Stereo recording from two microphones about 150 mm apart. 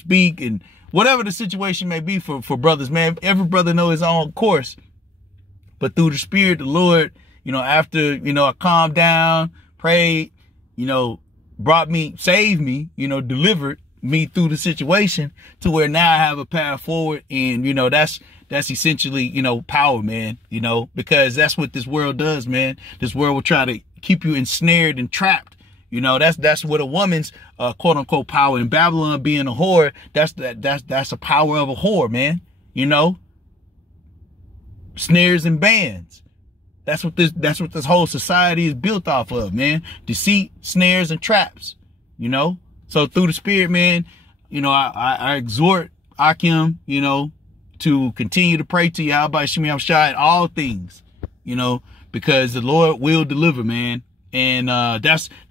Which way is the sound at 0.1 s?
10° right (ahead or behind).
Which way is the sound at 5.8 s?
15° right (ahead or behind).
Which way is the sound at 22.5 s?
25° right (ahead or behind).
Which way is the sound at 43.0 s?
10° right (ahead or behind).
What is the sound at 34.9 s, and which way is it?
Speech, 10° right (ahead or behind).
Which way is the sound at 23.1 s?
10° right (ahead or behind).